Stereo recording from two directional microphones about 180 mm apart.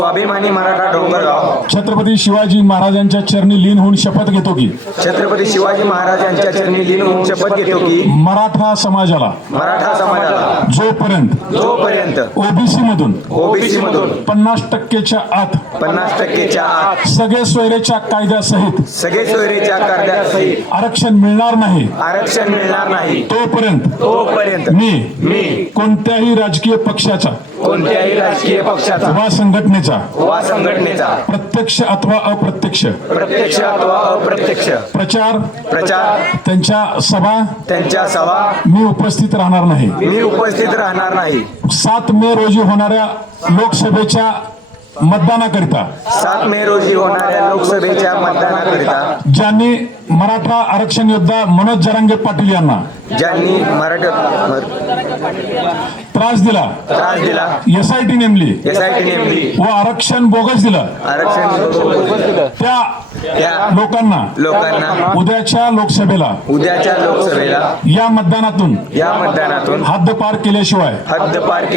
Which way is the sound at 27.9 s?
25° left (ahead or behind).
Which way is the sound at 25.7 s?
40° left (ahead or behind).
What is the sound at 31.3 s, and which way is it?
A man's voice, 40° left (ahead or behind).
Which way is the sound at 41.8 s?
45° left (ahead or behind).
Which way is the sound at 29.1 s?
45° left (ahead or behind).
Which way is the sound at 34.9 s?
45° left (ahead or behind).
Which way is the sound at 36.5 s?
45° left (ahead or behind).